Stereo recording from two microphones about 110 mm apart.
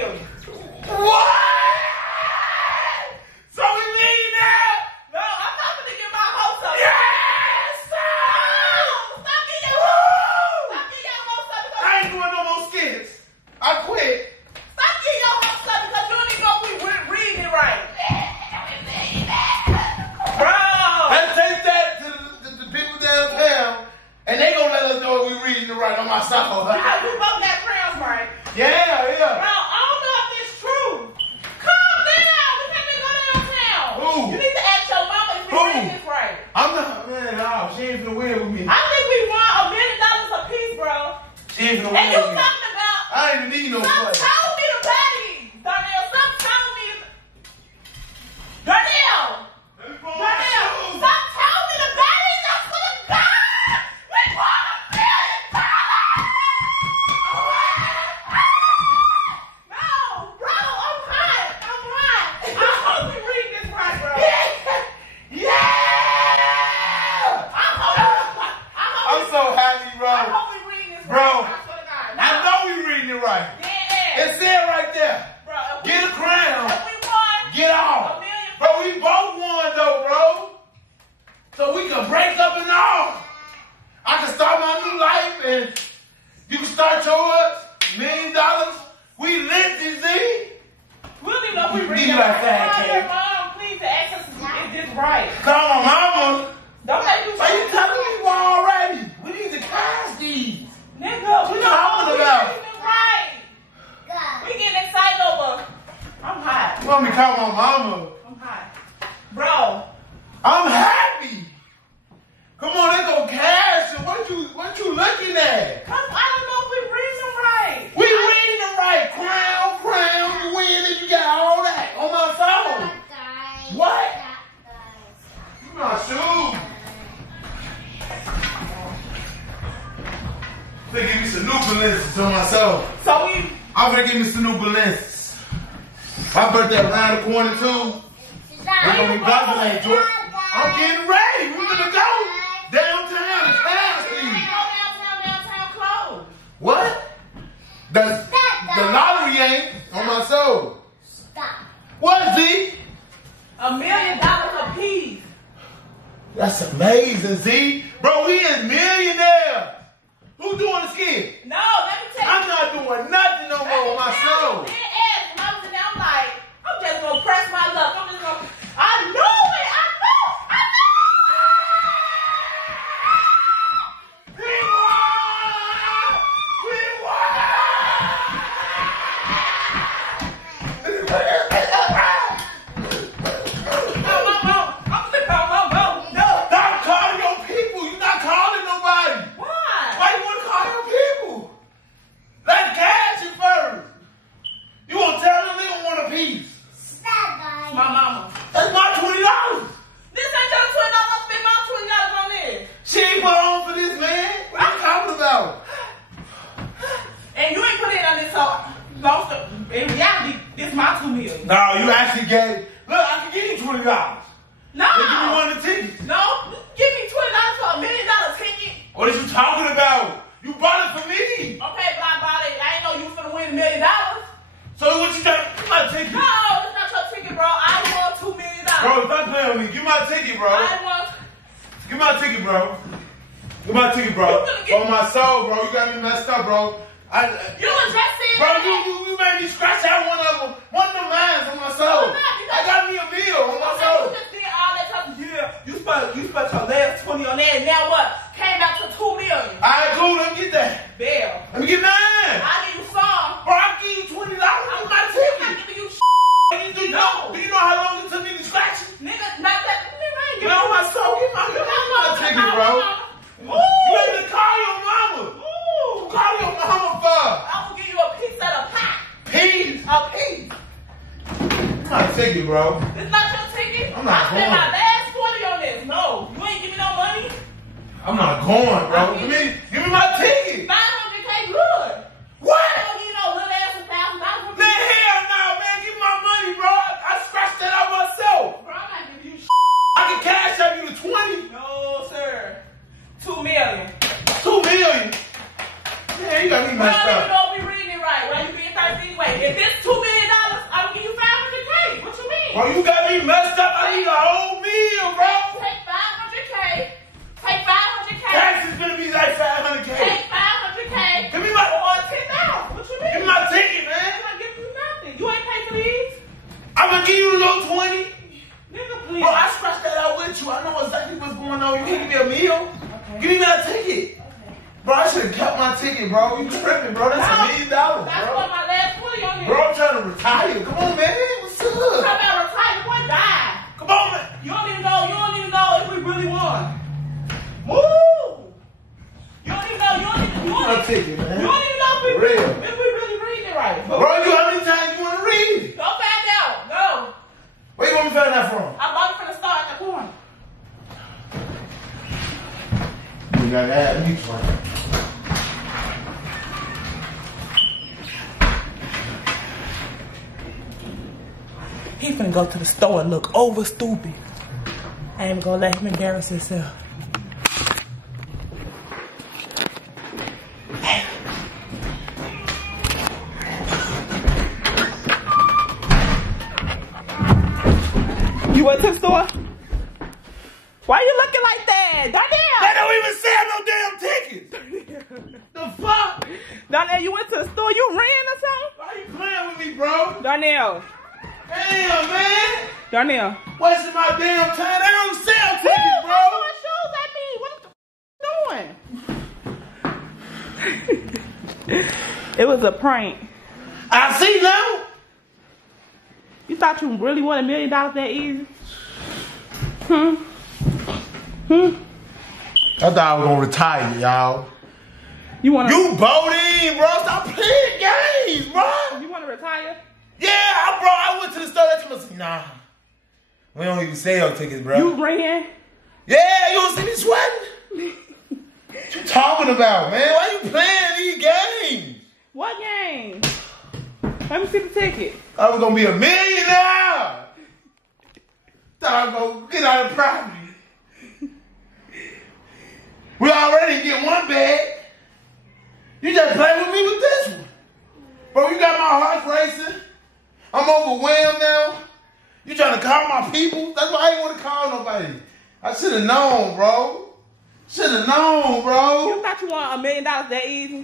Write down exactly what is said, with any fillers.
What? So we leave now? No, I'm not gonna get my hopes up. Yes! No! Stop getting your hopes up. Stop getting your hopes up. I ain't doing no more skits. I quit. Stop getting your hopes up because you don't even know we weren't reading it right. Bro! Let's take that to the, the, the people downtown and they gonna let us know if we reading it right on my song. How you wrote that crayons right? Yeah, yeah. Bro, I don't know if it's true. Calm down. We can't even go downtown. Ooh. You need to ask your mama if we read this right. I'm not, man, no, she ain't finna win with me. I think we won a million dollars a piece, bro. She ain't finna win with me. And you talking about, I ain't even need no money. Stop telling me the baddie, Darnell. Stop telling me. Darnell. Darnell, stop telling me the baddie. That's for the God. We won a million dollars. No, bro, I'm hot. I'm hot. I hope we read this right, bro. Yeah. I hope, I hope I'm so happy, bro. I hope we read this bro. Right. I swear to God. No. I know we reading it right. Yeah. It's there right there. Bro, get a crown. If we won, get off. Bro, we both won though, bro. So we can break up and all. I can start my new life and you can start yours. Million dollars. We lit this thing. We don't even know if we read it right. Call your mom, please, to ask us is this right. Call my mama. Don't make you. Why you telling me we won already? We need to cast these. Nigga, we don't know about it right. We getting excited over. I'm hot. You want me to call my mama? I'm hot. Bro. I'm happy. Come on, let's go cash it. What you what you looking at? Come, I don't know if we reading them right. We reading them right. Crown, crown, you win and you got all that on my phone. What? You my shoes. I'm gonna give me some new Balenciagas to myself. So we I'm gonna give me some new Balenciagas. My birthday around the corner too. We're gonna be buzzing, George. I'm getting ready. We're gonna go downtown and pass these. We go downtown, downtown clothes. What? The, the lottery ain't on my soul. Stop. What, Z? A million dollars a piece. That's amazing, Z. Bro, we is millionaires. Who doing the skit? No, let me tell you. I'm not doing nothing no more on my soul. I'm like, I'm just gonna press my luck. I'm just gonna. I knew it. I knew. I knew. We won. We won. No, no, no. I'm gonna call my mom. No. Stop calling your people. You're not calling nobody. Why? Why you wanna call your people? Let's cash it first. You won't tell them they don't want a piece. Stop, guys. My mama. That's my twenty dollars. This ain't your twenty dollars. I'm spending my twenty dollars on this. She ain't put on for this, man. What you talking about? And you ain't put it on this, so in reality, this is my two million. No, you actually gave. Look, I can give you twenty dollars. No. They give me one of the tickets. No, give me twenty dollars for a million dollar ticket. What are you talking about? You bought it for me. Okay, but I bought it. I ain't know you was gonna win a million dollars. So what you got? Give my ticket. No, that's not your ticket, bro. I won two million dollars. Bro, stop playing with me. Give my ticket, bro. I won. Give my ticket, bro. Give my ticket, bro. On my soul, bro. You got me messed up, bro. I, you was just saying bro, you, you, you made me scratch out one of them. One of them lines on my soul. I got me a meal on my soul. You just did all that time. Yeah, you spent, you spent your last twenty on that, and now what? Came out to two million. All right, cool. Let me get that. Bill. Let me get mine. I'll give you some. Bro, I'll give you twenty dollars. I'm not giving you shit. You do, no. Do you know how long it took me to scratch it? Nigga, not that. Nigga, I ain't giving you my soul. Get my, get my ticket, bro. Ooh. You ain't to call your mama. Ooh. Call your mama for. I'm gonna give you a piece of the pie. Piece? A piece. I'm not ticket, bro. It's not your ticket. I'm not I going. I spent my last twenty on this. No, you ain't give me no money. I'm not going, bro. Give me, give me my ticket. five hundred K good. What? I don't give you no little ass a thousand dollars. Man, hell no, man. Give me my money, bro. I, I scratched that out myself. Bro, I'm not giving you shit. I can cash out you the twenty. No, sir. Two million. Two million? Man, you got me messed up. I don't even know if we reading it right. Why you being thirsty anyway? If it's two million dollars, I will give you five hundred K. What you mean? Bro, you got me messed up. I need a whole meal, bro. Take five hundred K. Take five hundred K. Tax is gonna be like five hundred K. Take five hundred K. Give me my or ten thousand. What you mean? Give me my ticket, man. I'm not giving you nothing. You ain't paid for these. I'm gonna give you a little twenty. Nigga, please. Bro, I scratched that out with you. I know exactly what's going on. You can give me a meal. Okay. Give me my ticket. Okay. Bro, I should have kept my ticket, bro. You tripping, bro. That's a million dollars, bro. That's what my last twenty on here. Bro, I'm trying to retire. Come on, man. What's up? Come about retire. Boy, die. Come on, man. You don't even know. You don't even know if we really won. Woo! You don't even know. You don't even, you don't even, ticket, man. You don't even know if we, Real. if we really reading it right. But bro, you how many times you want to read it? Go find out. No. Where you want me to find that from? I bought it from the store at the corner. You gotta have me for it. He finna go to the store and look over stupid. I ain't gonna let him embarrass himself. You went to the store? Why you looking like that? Goddamn! They don't even sell no damn tickets! The fuck? Darnell, you went to the store? You ran or something? Why you playing with me, bro? Darnell. Damn, man! Darnell. Wasting my damn time. They don't sell tickets, bro! Throwing shoes at me. What the f you doing? It was a prank. I see now. You thought you really won a million dollars that easy? Hmm? Hmm? I thought I was gonna retire, y'all. You wanna- You bought in, bro. Stop playing games, bro. You wanna retire? Yeah, bro. I went to the store. That's must nah. We don't even sell tickets, bro. You ran? Yeah, you don't see me sweating? What you talking about, man? Why you playing these games? What game? Let me see the ticket. I was gonna be a millionaire. Thought I was gonna get out of property. We already get one bag. You just play with me with this one. Bro, you got my heart racing. I'm overwhelmed now. You trying to call my people? That's why I ain't want to call nobody. I should have known, bro. Should have known, bro. You thought you want a million dollars that easy?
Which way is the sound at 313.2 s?
15° right (ahead or behind).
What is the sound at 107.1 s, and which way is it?
A man's voice, 15° left (ahead or behind).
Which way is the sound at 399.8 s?
15° left (ahead or behind).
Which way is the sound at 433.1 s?
15° right (ahead or behind).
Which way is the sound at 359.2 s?
15° left (ahead or behind).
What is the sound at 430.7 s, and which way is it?
A man's voice, 10° right (ahead or behind).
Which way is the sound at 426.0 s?
5° right (ahead or behind).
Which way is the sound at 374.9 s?
15° right (ahead or behind).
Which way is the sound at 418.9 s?
15° left (ahead or behind).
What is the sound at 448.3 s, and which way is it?
A man's voice, 15° right (ahead or behind).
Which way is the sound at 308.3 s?
15° left (ahead or behind).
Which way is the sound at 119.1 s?
15° left (ahead or behind).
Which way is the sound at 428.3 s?
15° left (ahead or behind).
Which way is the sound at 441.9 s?
20° left (ahead or behind).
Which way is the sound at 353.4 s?
15° right (ahead or behind).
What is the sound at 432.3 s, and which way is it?
Speech, 15° left (ahead or behind).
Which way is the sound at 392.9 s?
15° left (ahead or behind).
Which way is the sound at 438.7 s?
15° left (ahead or behind).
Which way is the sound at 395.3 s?
15° left (ahead or behind).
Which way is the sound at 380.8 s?
15° left (ahead or behind).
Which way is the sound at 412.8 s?
10° right (ahead or behind).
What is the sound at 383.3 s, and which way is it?
Battle cry, 10° left (ahead or behind).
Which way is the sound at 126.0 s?
15° left (ahead or behind).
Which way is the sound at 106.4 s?
15° right (ahead or behind).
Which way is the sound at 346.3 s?
15° right (ahead or behind).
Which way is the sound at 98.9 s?
15° left (ahead or behind).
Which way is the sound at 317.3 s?
15° left (ahead or behind).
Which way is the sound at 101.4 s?
15° left (ahead or behind).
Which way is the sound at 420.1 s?
Centre (ahead or behind).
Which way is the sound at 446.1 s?
15° right (ahead or behind).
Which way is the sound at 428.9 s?
15° right (ahead or behind).